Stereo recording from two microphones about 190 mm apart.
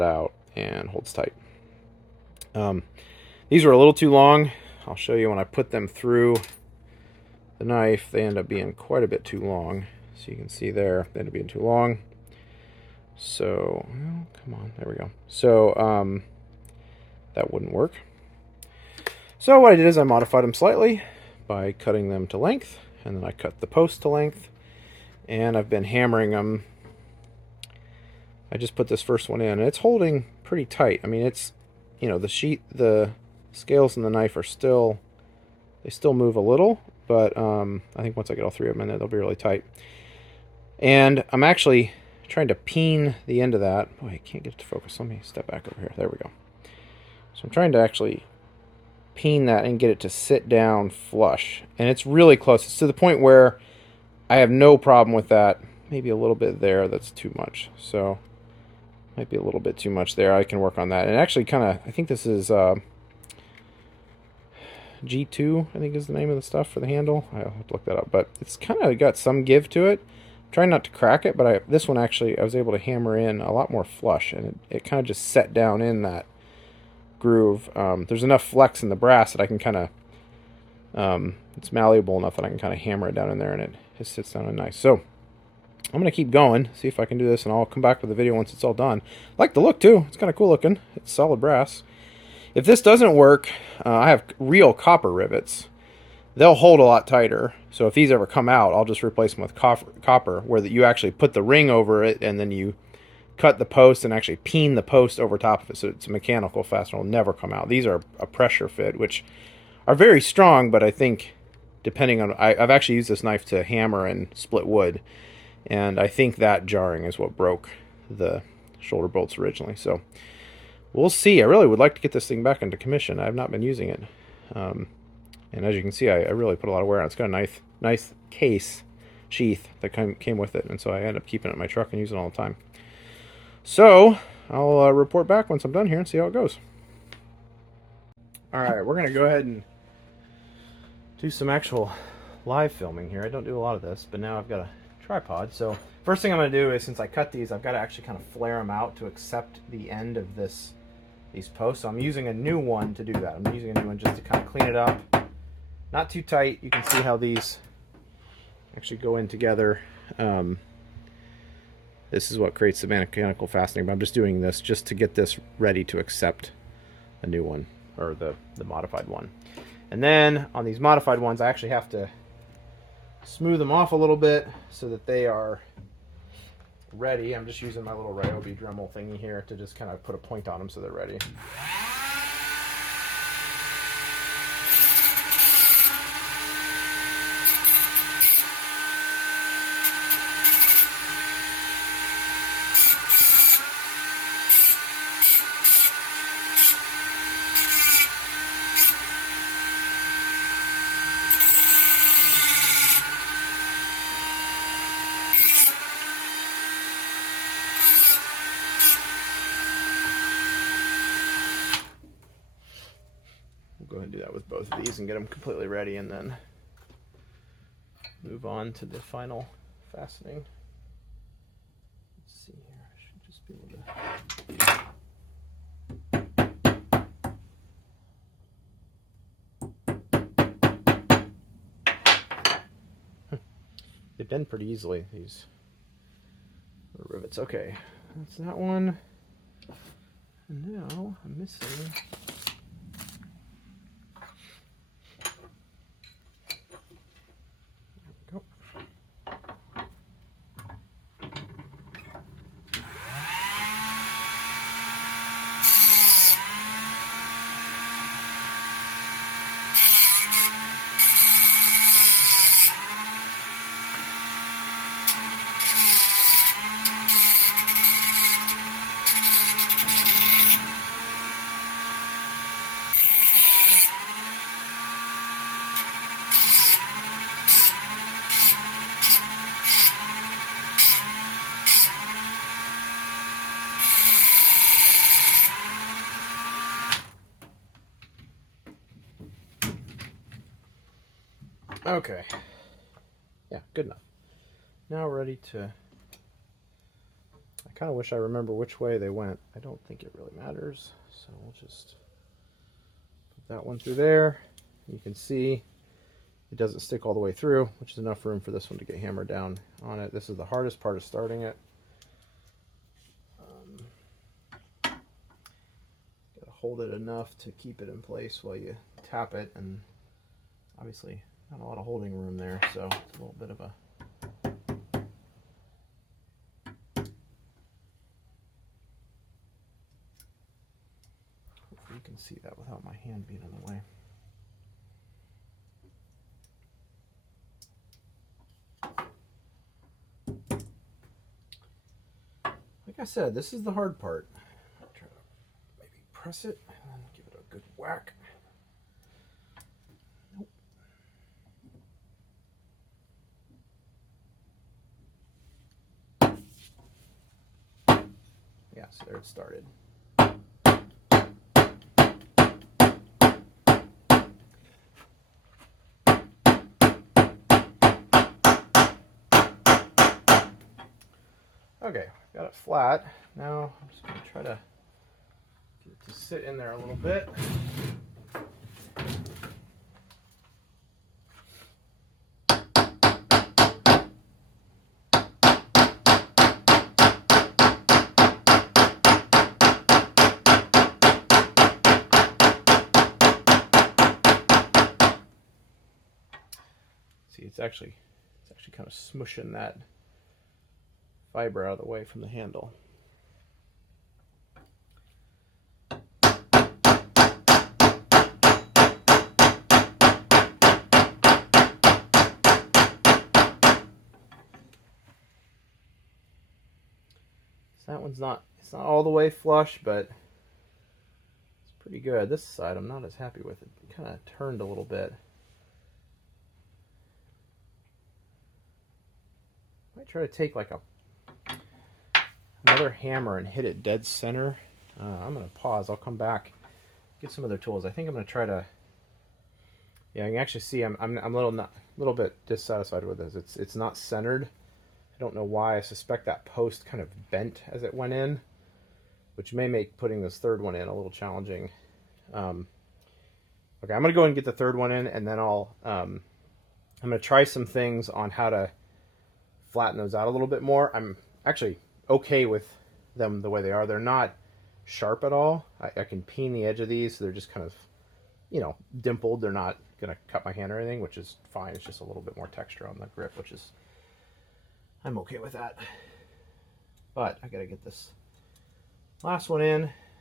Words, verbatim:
out and holds tight. Um, these were a little too long. I'll show you when I put them through the knife, they end up being quite a bit too long. So you can see there, they end up being too long. So, oh, come on, there we go. So, um, that wouldn't work. So what I did is I modified them slightly by cutting them to length, and then I cut the post to length, and I've been hammering them. I just put this first one in, and it's holding pretty tight. I mean, it's, you know, the sheet, the scales in the knife are still, they still move a little, but um, I think once I get all three of them in there, they'll be really tight. And I'm actually trying to peen the end of that. Boy, I can't get it to focus. Let me step back over here. There we go. So I'm trying to actually peen that and get it to sit down flush. And it's really close. It's to the point where I have no problem with that. Maybe a little bit there, that's too much. So might be a little bit too much there. I can work on that. And actually kind of, I think this is uh, G two, I think is the name of the stuff for the handle. I'll have to look that up. But it's kind of got some give to it. I'm trying not to crack it, but I, this one actually, I was able to hammer in a lot more flush. And it, it kind of just set down in that groove. Um, there's enough flex in the brass that I can kind of, um, it's malleable enough that I can kind of hammer it down in there, and it just sits down and nice. So I'm going to keep going, see if I can do this, and I'll come back with the video once it's all done. I like the look, too. It's kind of cool looking. It's solid brass. If this doesn't work, uh, I have real copper rivets. They'll hold a lot tighter. So if these ever come out, I'll just replace them with copper, copper where that you actually put the ring over it, and then you cut the post and actually peen the post over top of it. So it's a mechanical fastener. It'll never come out. These are a pressure fit, which are very strong, but I think depending on... I, I've actually used this knife to hammer and split wood. And I think that jarring is what broke the shoulder bolts originally. So we'll see. I really would like to get this thing back into commission. I have not been using it. Um, and as you can see, I, I really put a lot of wear on it. It's got a nice, nice case sheath that came, came with it. And so I end up keeping it in my truck and using it all the time. So I'll uh, report back once I'm done here and see how it goes. All right, we're going to go ahead and do some actual live filming here. I don't do a lot of this, but now I've got a tripod. So first thing I'm going to do is, since I cut these, I've got to actually kind of flare them out to accept the end of this these posts. So I'm using a new one to do that. I'm using a new one just to kind of clean it up. Not too tight. You can see how these actually go in together. Um, this is what creates the mechanical fastening, but I'm just doing this just to get this ready to accept a new one, or the, the modified one. And then on these modified ones, I actually have to smooth them off a little bit so that they are ready. I'm just using my little Ryobi Dremel thingy here to just kind of put a point on them so they're ready. Go ahead and do that with both of these and get them completely ready, and then move on to the final fastening. Let's see here, I should just be able to... They bend pretty easily, these rivets. Okay, that's that one. And now I'm missing There we go. Okay, yeah, good enough. Now we're ready to, I kind of wish I remember which way they went. I don't think it really matters, so we'll just put that one through there. You can see it doesn't stick all the way through, which is enough room for this one to get hammered down on it. This is the hardest part of starting it. Um, gotta hold it enough to keep it in place while you tap it, and obviously not a lot of holding room there, so it's a little bit of a hopefully you can see that without my hand being in the way. Like I said, this is the hard part. I'll try to maybe press it and then give it a good whack. Yeah, so there it started. Okay, got it flat. Now I'm just going to try to get it to sit in there a little bit. See, it's actually it's actually kind of smushing that fiber out of the way from the handle. So that one's not, it's not all the way flush, but it's pretty good. This side I'm not as happy with. It kind of turned a little bit. I might try to take like a another hammer and hit it dead center. Uh, I'm going to pause. I'll come back, get some other tools. I think I'm going to try to. Yeah, I can actually see I'm I'm, I'm a little not, little bit dissatisfied with this. It's it's not centered. I don't know why. I suspect that post kind of bent as it went in, which may make putting this third one in a little challenging. Um, okay, I'm going to go ahead and get the third one in, and then I'll um, I'm going to try some things on how to flatten those out a little bit more. I'm actually okay with them the way they are. They're not sharp at all. I, I can peen the edge of these. So they're just kind of, you know, dimpled. They're not going to cut my hand or anything, which is fine. It's just a little bit more texture on the grip, which is, I'm okay with that. But I got to get this last one in.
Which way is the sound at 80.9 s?
Centre (ahead or behind).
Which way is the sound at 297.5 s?
20° right (ahead or behind).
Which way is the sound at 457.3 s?
15° right (ahead or behind).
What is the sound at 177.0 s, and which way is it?
Speech, 30° right (ahead or behind).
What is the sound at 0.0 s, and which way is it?
Speech, centre (ahead or behind).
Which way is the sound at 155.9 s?
15° right (ahead or behind).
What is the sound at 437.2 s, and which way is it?
Speech, 5° right (ahead or behind).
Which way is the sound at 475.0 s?
10° right (ahead or behind).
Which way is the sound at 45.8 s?
Centre (ahead or behind).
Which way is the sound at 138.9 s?
50° right (ahead or behind).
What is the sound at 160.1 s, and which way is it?
Speech, 40° right (ahead or behind).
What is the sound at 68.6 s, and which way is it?
Speech, centre (ahead or behind).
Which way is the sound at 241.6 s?
20° left (ahead or behind).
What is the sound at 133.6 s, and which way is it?
Speech, centre (ahead or behind).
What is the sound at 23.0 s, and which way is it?
Speech, centre (ahead or behind).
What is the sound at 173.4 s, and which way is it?
Speech, 25° right (ahead or behind).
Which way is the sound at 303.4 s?
20° right (ahead or behind).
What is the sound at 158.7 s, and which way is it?
Speech, 30° right (ahead or behind).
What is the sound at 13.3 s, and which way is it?
Speech, 5° left (ahead or behind).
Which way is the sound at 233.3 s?
20° right (ahead or behind).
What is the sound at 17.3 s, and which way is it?
Speech, centre (ahead or behind).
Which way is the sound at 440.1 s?
15° right (ahead or behind).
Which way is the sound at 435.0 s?
25° right (ahead or behind).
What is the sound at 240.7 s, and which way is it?
Speech, 10° right (ahead or behind).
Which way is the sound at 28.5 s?
Centre (ahead or behind).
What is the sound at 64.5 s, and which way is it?
Speech, centre (ahead or behind).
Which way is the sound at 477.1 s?
10° right (ahead or behind).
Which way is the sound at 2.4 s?
Centre (ahead or behind).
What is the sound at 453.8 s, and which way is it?
Speech, 20° right (ahead or behind).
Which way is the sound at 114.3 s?
Centre (ahead or behind).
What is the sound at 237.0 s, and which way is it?
Speech, 10° right (ahead or behind).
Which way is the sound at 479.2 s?
10° right (ahead or behind).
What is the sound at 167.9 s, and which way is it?
Speech, 20° right (ahead or behind).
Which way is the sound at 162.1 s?
40° right (ahead or behind).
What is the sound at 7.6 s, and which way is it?
Speech, centre (ahead or behind).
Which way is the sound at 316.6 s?
15° right (ahead or behind).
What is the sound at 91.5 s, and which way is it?
Speech, centre (ahead or behind).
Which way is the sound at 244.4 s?
5° right (ahead or behind).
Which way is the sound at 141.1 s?
15° right (ahead or behind).